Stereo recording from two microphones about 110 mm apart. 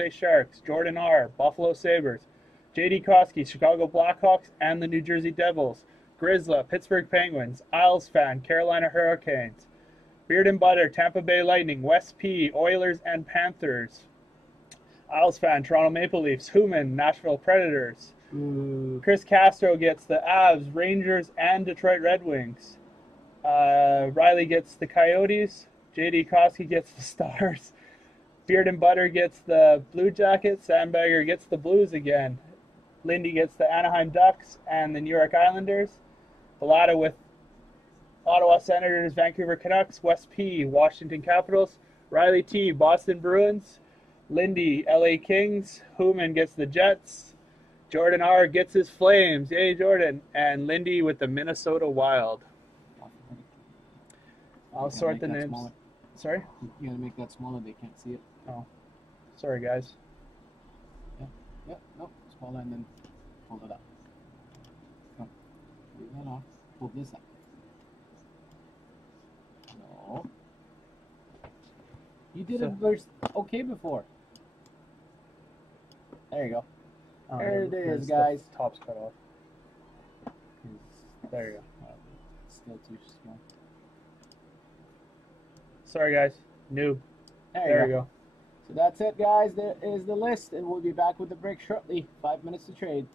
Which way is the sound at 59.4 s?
5° right (ahead or behind).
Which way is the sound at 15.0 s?
5° right (ahead or behind).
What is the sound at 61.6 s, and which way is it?
Speech, 5° left (ahead or behind).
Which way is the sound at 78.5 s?
10° right (ahead or behind).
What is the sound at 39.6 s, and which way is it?
Speech, centre (ahead or behind).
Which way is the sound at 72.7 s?
5° left (ahead or behind).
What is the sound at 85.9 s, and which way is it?
Speech, 10° right (ahead or behind).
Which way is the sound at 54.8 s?
5° right (ahead or behind).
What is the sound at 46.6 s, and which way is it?
Speech, centre (ahead or behind).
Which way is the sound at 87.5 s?
Centre (ahead or behind).